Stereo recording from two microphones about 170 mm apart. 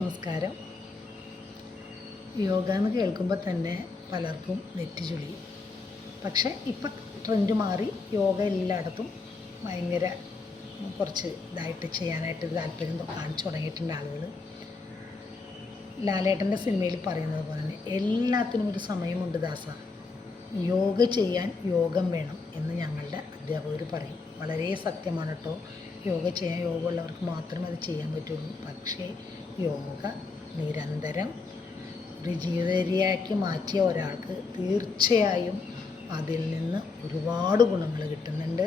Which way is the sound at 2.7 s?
25° right (ahead or behind).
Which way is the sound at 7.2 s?
20° right (ahead or behind).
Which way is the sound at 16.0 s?
20° right (ahead or behind).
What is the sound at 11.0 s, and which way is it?
A woman's voice, 25° right (ahead or behind).